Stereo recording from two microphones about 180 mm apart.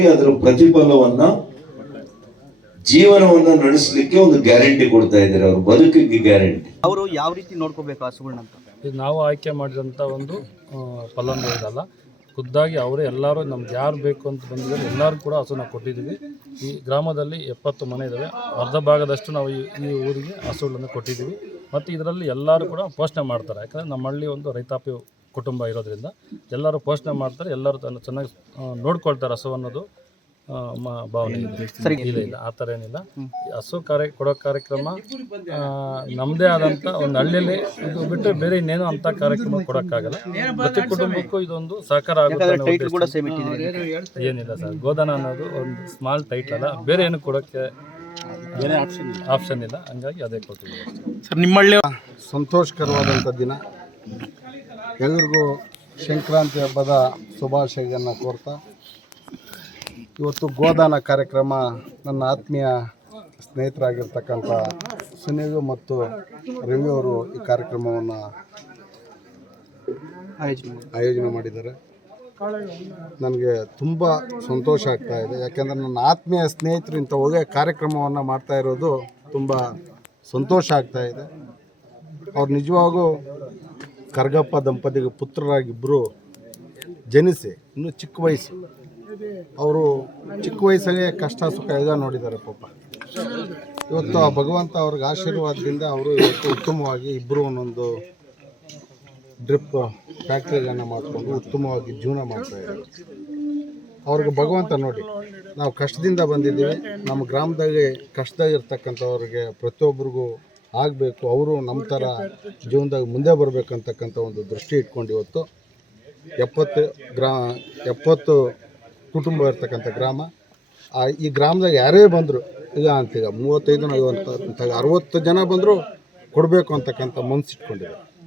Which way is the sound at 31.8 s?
Centre (ahead or behind).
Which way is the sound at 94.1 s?
25° left (ahead or behind).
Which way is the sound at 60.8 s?
Centre (ahead or behind).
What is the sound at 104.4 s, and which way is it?
Speech, 30° left (ahead or behind).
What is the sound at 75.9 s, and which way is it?
Speech, 5° left (ahead or behind).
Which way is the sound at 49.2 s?
25° left (ahead or behind).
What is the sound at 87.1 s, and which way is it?
Speech, 5° left (ahead or behind).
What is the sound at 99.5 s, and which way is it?
Speech, 30° left (ahead or behind).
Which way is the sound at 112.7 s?
35° left (ahead or behind).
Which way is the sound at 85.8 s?
5° right (ahead or behind).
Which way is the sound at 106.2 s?
25° left (ahead or behind).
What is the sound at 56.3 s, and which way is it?
Speech, 20° left (ahead or behind).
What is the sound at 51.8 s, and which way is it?
Speech, 30° left (ahead or behind).